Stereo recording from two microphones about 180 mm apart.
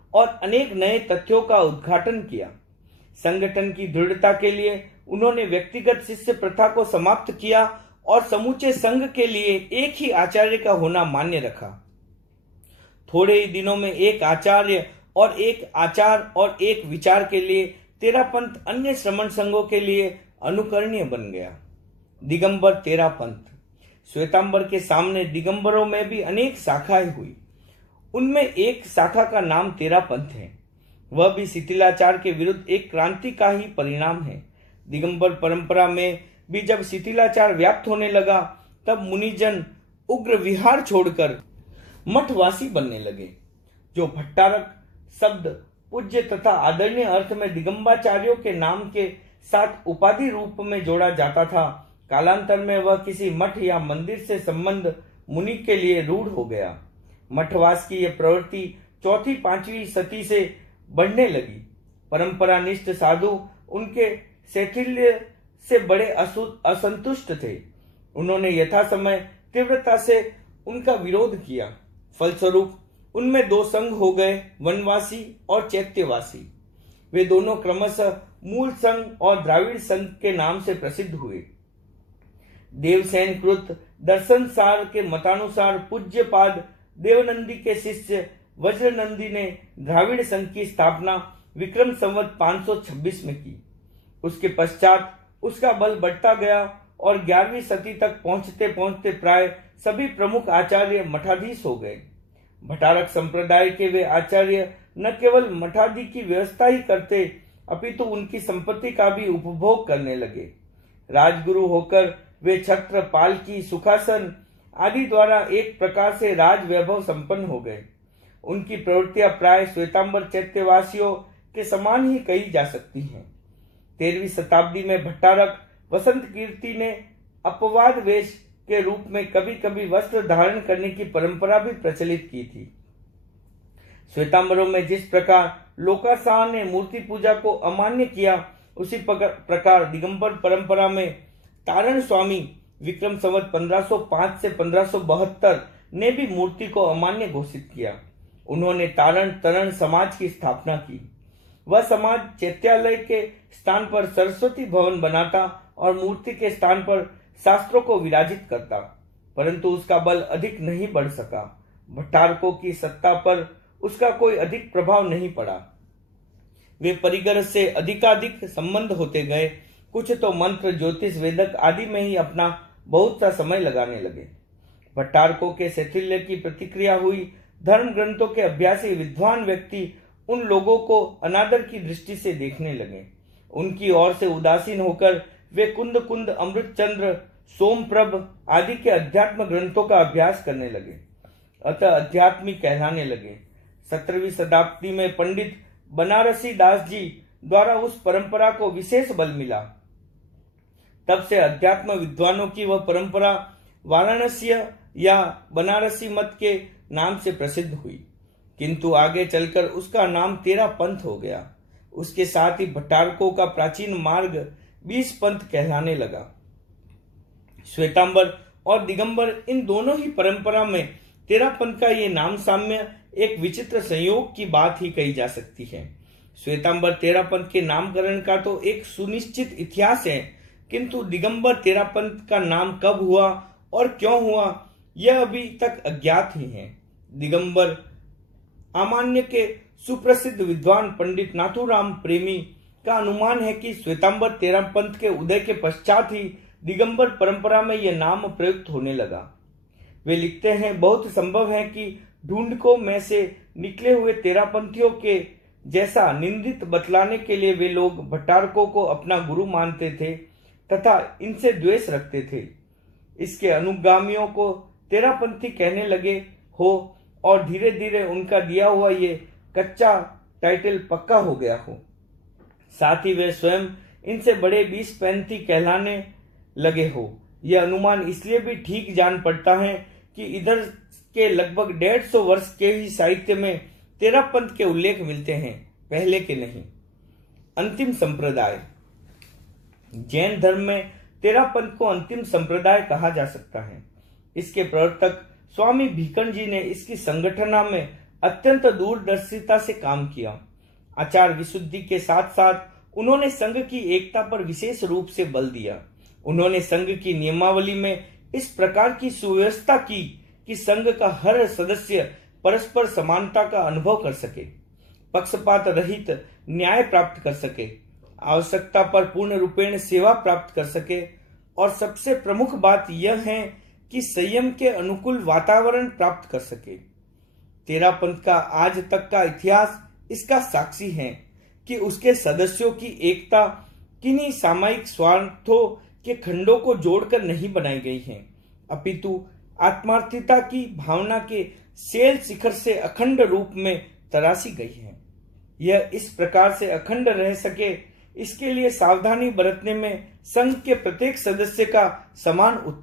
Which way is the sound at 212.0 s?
45° right (ahead or behind).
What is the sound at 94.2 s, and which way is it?
Speech, 40° right (ahead or behind).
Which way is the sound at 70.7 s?
40° right (ahead or behind).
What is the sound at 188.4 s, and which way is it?
Speech, 40° right (ahead or behind).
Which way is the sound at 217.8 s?
40° right (ahead or behind).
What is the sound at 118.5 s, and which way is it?
Speech, 45° right (ahead or behind).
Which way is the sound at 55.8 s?
50° right (ahead or behind).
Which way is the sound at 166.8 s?
45° right (ahead or behind).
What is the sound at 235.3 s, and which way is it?
Speech, 45° right (ahead or behind).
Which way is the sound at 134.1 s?
40° right (ahead or behind).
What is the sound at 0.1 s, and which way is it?
Speech, 40° right (ahead or behind).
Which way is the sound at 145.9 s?
40° right (ahead or behind).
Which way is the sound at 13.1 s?
45° right (ahead or behind).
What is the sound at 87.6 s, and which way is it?
A woman's voice, 45° right (ahead or behind).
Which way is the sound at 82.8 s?
40° right (ahead or behind).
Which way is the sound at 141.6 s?
45° right (ahead or behind).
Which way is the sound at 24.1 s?
45° right (ahead or behind).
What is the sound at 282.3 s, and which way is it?
Speech, 45° right (ahead or behind).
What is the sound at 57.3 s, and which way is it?
Speech, 40° right (ahead or behind).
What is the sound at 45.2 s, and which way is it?
Speech, 40° right (ahead or behind).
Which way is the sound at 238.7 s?
45° right (ahead or behind).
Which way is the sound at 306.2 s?
45° right (ahead or behind).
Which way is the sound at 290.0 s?
40° right (ahead or behind).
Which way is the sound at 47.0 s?
45° right (ahead or behind).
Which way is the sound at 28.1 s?
40° right (ahead or behind).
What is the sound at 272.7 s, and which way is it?
Speech, 40° right (ahead or behind).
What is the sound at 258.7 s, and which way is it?
Speech, 40° right (ahead or behind).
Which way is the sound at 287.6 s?
40° right (ahead or behind).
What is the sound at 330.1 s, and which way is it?
Speech, 45° right (ahead or behind).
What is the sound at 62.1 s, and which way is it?
Speech, 40° right (ahead or behind).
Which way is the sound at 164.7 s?
40° right (ahead or behind).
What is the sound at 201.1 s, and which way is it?
Speech, 40° right (ahead or behind).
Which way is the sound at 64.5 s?
45° right (ahead or behind).